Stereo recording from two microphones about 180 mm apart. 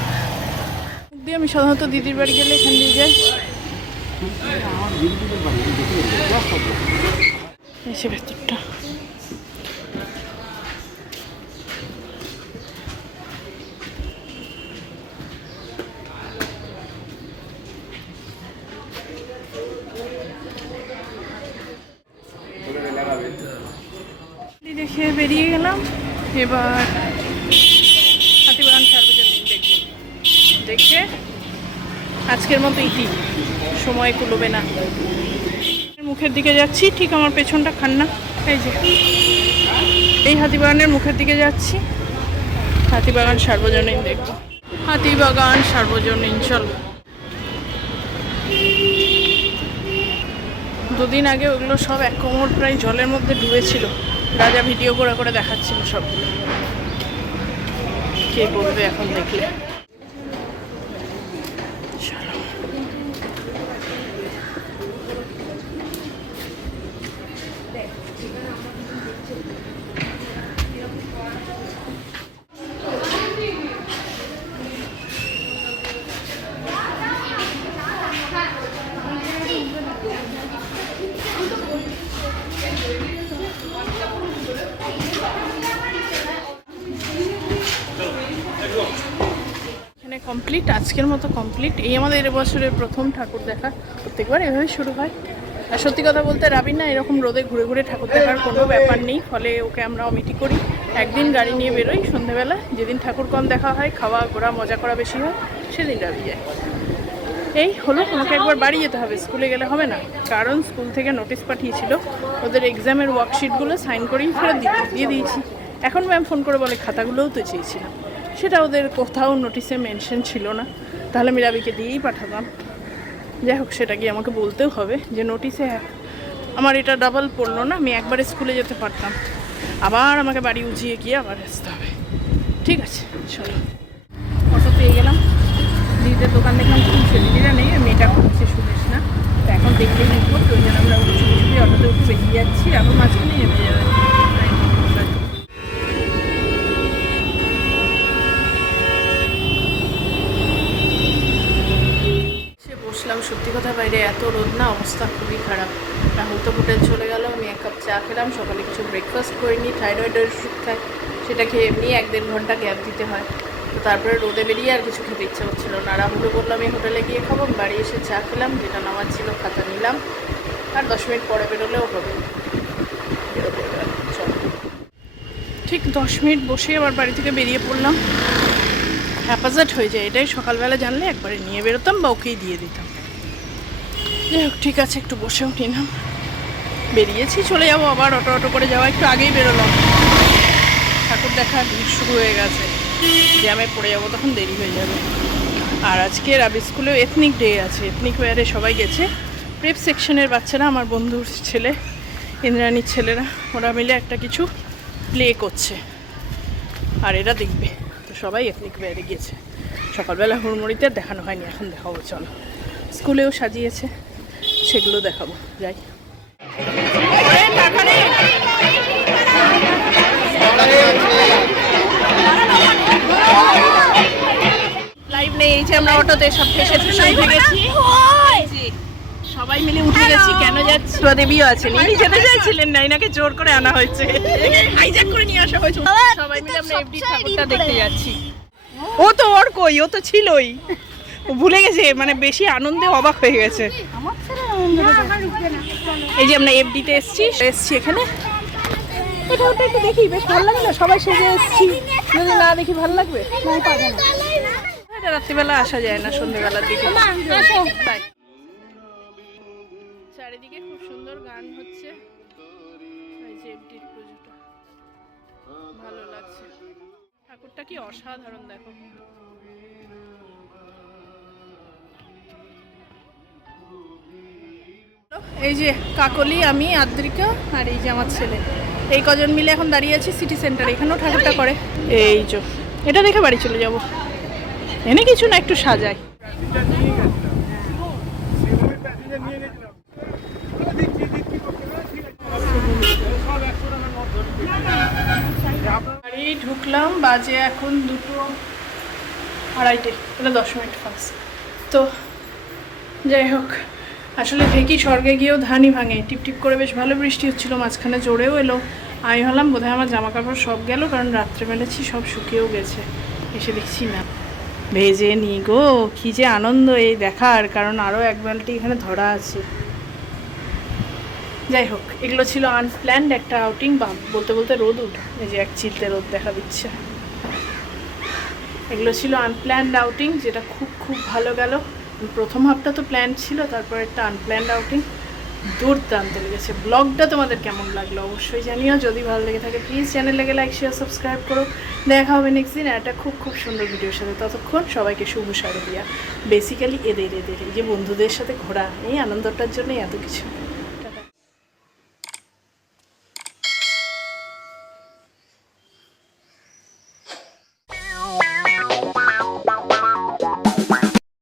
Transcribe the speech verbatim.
আমি সাধারণত দিদির বাড়ি গেলে এখান দিয়ে যাই। এসে ভেতরটা দেখে বেরিয়ে গেলাম। এবার হাতিবাগান সার্বজনীন দেখব, দেখে আজকের মতো ইতি, সময় কুলোবে না। মুখের দিকে যাচ্ছি, ঠিক আমার পেছনটা খান্না, এই যে এই হাতিবাগানের মুখের দিকে যাচ্ছি, হাতিবাগান সার্বজনীন দেখব। হাতিবাগান সার্বজনীন চল। দুদিন আগে ওগুলো সব এক কোমর প্রায় জলের মধ্যে ডুবেছিল। রাজা ভিডিও করে করে দেখাচ্ছিল সবগুলো, কে বলবে এখন দেখলে। কমপ্লিট, আজকের মতো কমপ্লিট। এই আমাদের এবছরের প্রথম ঠাকুর দেখা, প্রত্যেকবার এভাবেই শুরু হয়। আর সত্যি কথা বলতে রাবিনা এরকম রোদে ঘুরে ঘুরে ঠাকুর দেখার কোনো ব্যাপার নেই, ফলে ওকে আমরা অমিটি করি। একদিন গাড়ি নিয়ে বেরোই সন্ধেবেলা, যেদিন ঠাকুর কম দেখা হয়, খাওয়া ঘোরা মজা করা বেশি হয়, সেদিন রাবি যায়। এই হলো, আমাকে একবার বাড়ি যেতে হবে, স্কুলে গেলে হবে না, কারণ স্কুল থেকে নোটিশ পাঠিয়েছিল ওদের এক্সামের ওয়ার্কশিটগুলো সাইন করেই ফেরত দিয়ে দিয়ে দিয়েছি। এখন ম্যাম ফোন করে বলে খাতাগুলোও তো চেয়েছিলাম, সেটা ওদের কোথাও নোটিশে মেনশন ছিল না, তাহলে আমি রাবিকে দিয়েই পাঠাতাম। যাই হোক, সেটা কি আমাকে বলতেও হবে যে নোটিশে আমার এটা ডাবল পড়লো না, আমি একবারে স্কুলে যেতে পারতাম, আবার আমাকে বাড়ি উজিয়ে গিয়ে আবার আসতে হবে। ঠিক আছে চলো, অটো পেয়ে গেলাম। দিদিদের দোকান দেখলাম খুলছে, দিদিরা নেই, মেয়েটা খুলছে শুনিস না, তো এখন দেখলেই দেখবো, তো ওই জন্য আমরা উঠে উঠে অটোতে উঠে বেরিয়ে যাচ্ছি, আবার মাঝখানে নেমে যাবে। সত্যি কথা বাইরে এত রোদ না, অবস্থা খুবই খারাপ। রাহুল তো হোটেল চলে গেল, আমি এক কাপ চা খেলাম, সকালে কিছু ব্রেকফাস্ট করিনি, থাইরয়েডের ওষুধ খাই, সেটা খেয়ে এমনি এক দেড় ঘন্টা গ্যাপ দিতে হয়, তো তারপরে রোদে বেরিয়ে আর কিছু খেতে ইচ্ছা করছিল না। রাহুলও বললাম আমি হোটেলে গিয়ে খাবো, বাড়ি এসে চা খেলাম, যেটা নামার ছিল খাতা নিলাম, আর দশ মিনিট পরে বেরোলেও হবে। ঠিক দশ মিনিট বসে আবার বাড়ি থেকে বেরিয়ে পড়লাম। হ্যাপাজার্ট হয়ে যায়, এটাই সকালবেলা জানলে একবারে নিয়ে বেরোতাম বা ওকেই দিয়ে দিতাম। যাই হোক, ঠিক আছে, একটু বসেও নিলাম। বেরিয়েছি, চলে যাবো আবার অটো অটো করে যাওয়া। একটু আগেই বেরোলাম, ঠাকুর দেখা শুরু হয়ে গেছে, জ্যামে পড়ে যাবো, তখন দেরি হয়ে যাবে। আর আজকে রাবি স্কুলেও এথনিক ডে আছে, এথনিক ওয়ারে সবাই গেছে। প্রেপ সেকশনের বাচ্চারা, আমার বন্ধুর ছেলে, ইন্দ্রাণীর ছেলেরা, ওরা মিলে একটা কিছু প্লে করছে আর এরা দেখবে, তো সবাই এথনিক ওয়ারে গিয়েছে। সকালবেলা হুড়মুড়িতে দেখানো হয়নি, এখন দেখাবো, চলো। স্কুলেও সাজিয়েছে, সেগুলো দেখাবো, যাই। লাইভ নেই, এই যে আমরা অটোতে সব ফেসে ফেসে উঠে গেছি, সবাই মিলে উঠে গেছি। কেন যাচ্ছি? দেবীও আছেন, ইনি যেতে চাইছিলেন না, এনাকে জোর করে আনা হয়েছে, হাইজ্যাক করে নিয়ে আসা হয়েছে। সবাই মিলে আমরা এফডি ঠাকুরটা দেখতে যাচ্ছি। ও তো ওর কই, ও তো ছিলই, ভুলে গেছে, মানে বেশি আনন্দে অবাক হয়ে গেছে। এই যে আমরা এফডিতে এসছি এসছি এখানে, এটা ওটা একটু দেখি, বেশ ভালো লাগে না? সবাই সেজে এসছি, যদি না দেখি ভালো লাগবে? এটা রাত্রিবেলা আসা যায় না, সন্ধ্যেবেলার দিকে। চারিদিকে খুব সুন্দর গান হচ্ছে, এই যে এফডির পুজোটা ভালো লাগছে। ঠাকুরটা কি অসাধারণ, দেখো। এই যে কাকলি, আমি, আদ্রিকা আর এই যে আমার ছেলে, এই কজন মিলে এখন দাঁড়িয়ে আছি সিটি সেন্টারে। এখানেও ঠাকুরটা করে। এই যে এটা দেখে বাড়ি চলে যাব, এনে কিছু না, একটু সাজাই। বাড়ি ঢুকলাম, বাজে এখন দুটো আড়াইটে, এটা দশ মিনিট ফার্স্ট। তো যাই হোক, আসলে ভেকি স্বর্গে গিয়েও ধানই ভাঙে। টিপ টিপ করে বেশ ভালো বৃষ্টি হচ্ছিলো, মাঝখানে জোরেও এলো। আমি হলাম বোধহয় আমার জামা কাপড় সব গেল, কারণ রাত্রে মেলেছি, সব শুকিয়েও গেছে। এসে দেখছি না, ভেজে নি গো, কী যে আনন্দ এই দেখার, কারণ আরও এক বালতি এখানে ধরা আছে। যাই হোক, এগুলো ছিল আনপ্ল্যান্ড একটা আউটিং। বা বলতে বলতে রোদ উঠ, এই যে এক চিলতে রোদ দেখা দিচ্ছে। এগুলো ছিল আনপ্ল্যান্ড আউটিং, যেটা খুব খুব ভালো গেল। প্রথম হাফটা তো প্ল্যান ছিল, তারপর একটা আনপ্ল্যান্ড আউটিং, দুর্দান্ত লেগেছে। ব্লগটা তোমাদের কেমন লাগলো অবশ্যই জানিও। যদি ভালো লেগে থাকে প্লিজ চ্যানেলে লাইক শেয়ার সাবস্ক্রাইব করো। দেখা হবে নেক্সট দিন একটা খুব খুব সুন্দর ভিডিওর সাথে। ততক্ষণ সবাইকে শুভ শারদীয়া। বেসিক্যালি এদের এদের এই যে বন্ধুদের সাথে ঘোরা, এই আনন্দটার জন্যই এত কিছু।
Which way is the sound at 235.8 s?
Centre (ahead or behind).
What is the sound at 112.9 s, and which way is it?
A woman's voice, centre (ahead or behind).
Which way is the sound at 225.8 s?
15° right (ahead or behind).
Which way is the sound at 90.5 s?
20° left (ahead or behind).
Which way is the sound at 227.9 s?
15° right (ahead or behind).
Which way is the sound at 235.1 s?
65° left (ahead or behind).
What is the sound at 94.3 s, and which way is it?
Speech, 20° left (ahead or behind).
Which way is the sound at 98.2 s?
5° left (ahead or behind).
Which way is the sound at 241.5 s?
10° left (ahead or behind).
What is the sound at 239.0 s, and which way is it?
Speech, 10° left (ahead or behind).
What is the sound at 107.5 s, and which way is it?
Speech, 5° left (ahead or behind).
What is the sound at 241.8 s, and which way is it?
Speech, centre (ahead or behind).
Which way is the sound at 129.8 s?
5° right (ahead or behind).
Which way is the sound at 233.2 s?
15° left (ahead or behind).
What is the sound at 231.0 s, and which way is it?
Speech, 15° left (ahead or behind).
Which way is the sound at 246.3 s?
10° left (ahead or behind).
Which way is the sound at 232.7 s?
Centre (ahead or behind).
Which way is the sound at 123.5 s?
5° left (ahead or behind).